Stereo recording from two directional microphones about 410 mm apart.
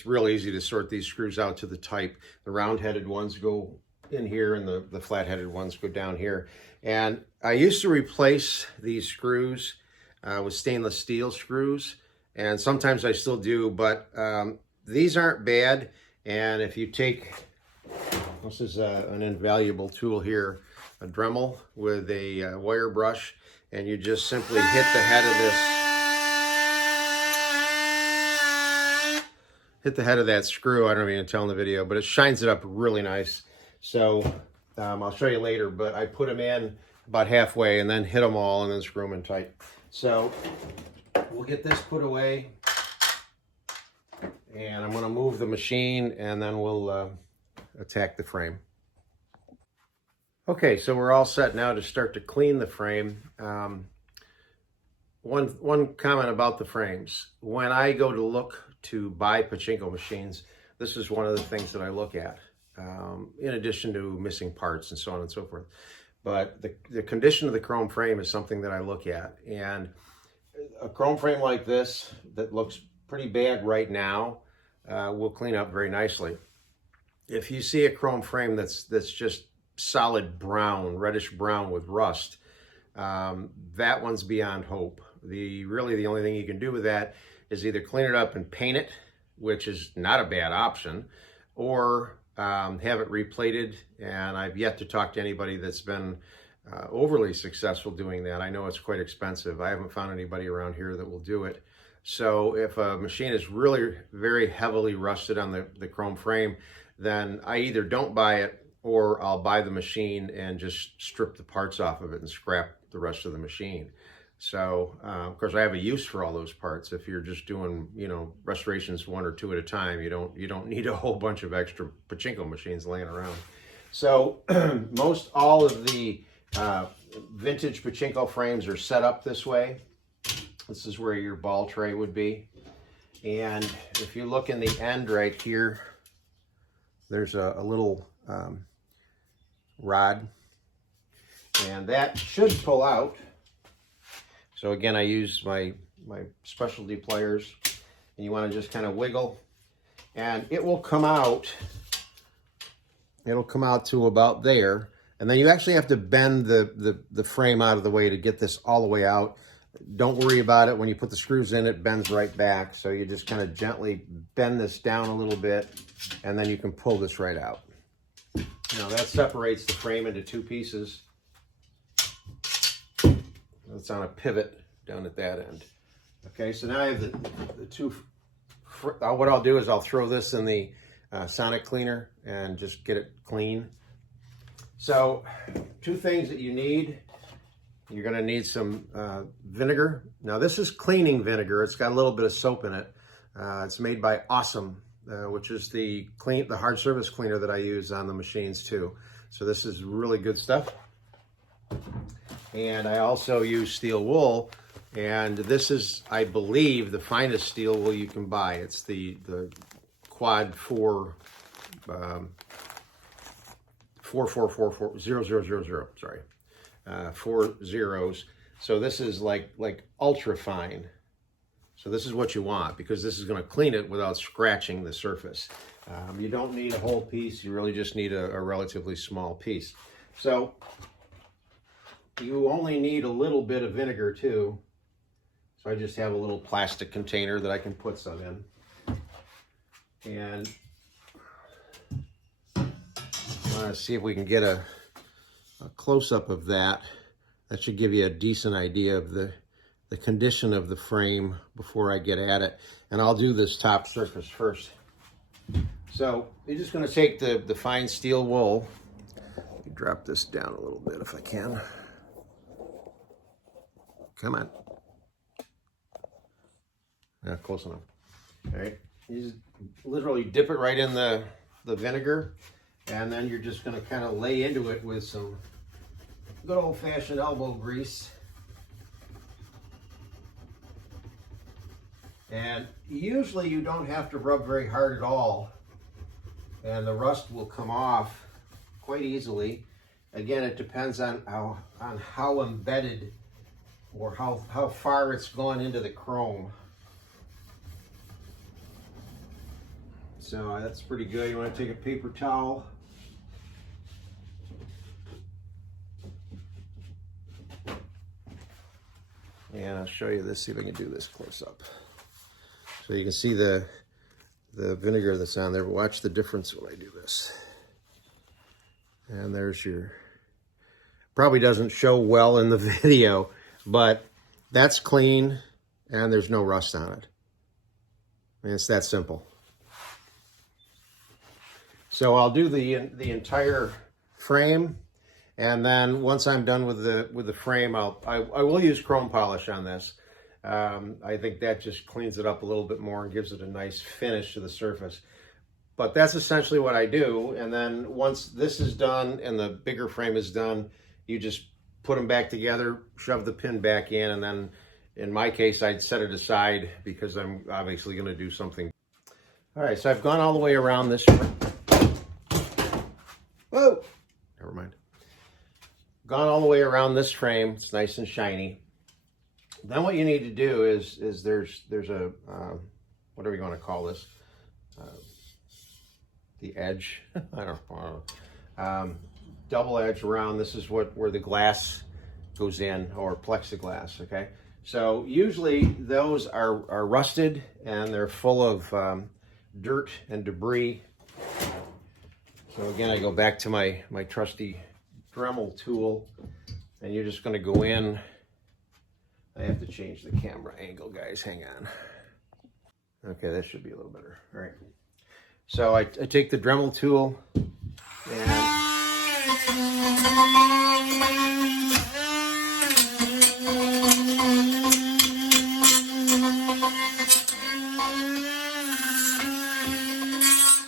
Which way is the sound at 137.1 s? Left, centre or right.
Centre.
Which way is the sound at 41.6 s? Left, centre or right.
Left.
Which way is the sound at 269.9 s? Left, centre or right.
Centre.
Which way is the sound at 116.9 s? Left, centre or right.
Centre.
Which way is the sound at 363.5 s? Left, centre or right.
Centre.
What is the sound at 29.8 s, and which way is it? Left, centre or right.
Speech, centre.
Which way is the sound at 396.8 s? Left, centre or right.
Centre.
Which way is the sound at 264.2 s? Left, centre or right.
Centre.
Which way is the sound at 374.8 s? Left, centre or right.
Centre.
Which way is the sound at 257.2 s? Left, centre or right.
Centre.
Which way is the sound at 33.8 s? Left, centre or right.
Centre.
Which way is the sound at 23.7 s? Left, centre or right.
Centre.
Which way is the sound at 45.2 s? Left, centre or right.
Centre.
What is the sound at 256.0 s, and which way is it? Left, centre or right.
Speech, centre.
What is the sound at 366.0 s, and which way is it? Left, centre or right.
Speech, centre.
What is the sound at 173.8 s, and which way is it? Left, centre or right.
Speech, centre.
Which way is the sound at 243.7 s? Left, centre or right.
Centre.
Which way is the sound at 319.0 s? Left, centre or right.
Centre.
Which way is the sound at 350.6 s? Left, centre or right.
Centre.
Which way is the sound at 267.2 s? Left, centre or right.
Centre.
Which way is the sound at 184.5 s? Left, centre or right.
Centre.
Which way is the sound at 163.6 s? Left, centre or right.
Centre.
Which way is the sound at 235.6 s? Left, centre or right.
Centre.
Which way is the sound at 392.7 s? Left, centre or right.
Centre.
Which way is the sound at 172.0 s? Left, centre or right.
Centre.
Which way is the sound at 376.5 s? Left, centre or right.
Centre.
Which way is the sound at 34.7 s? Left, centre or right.
Centre.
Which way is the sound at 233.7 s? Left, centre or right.
Centre.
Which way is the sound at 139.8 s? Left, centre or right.
Centre.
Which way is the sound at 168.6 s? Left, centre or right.
Centre.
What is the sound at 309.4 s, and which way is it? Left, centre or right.
Speech, centre.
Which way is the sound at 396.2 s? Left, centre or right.
Centre.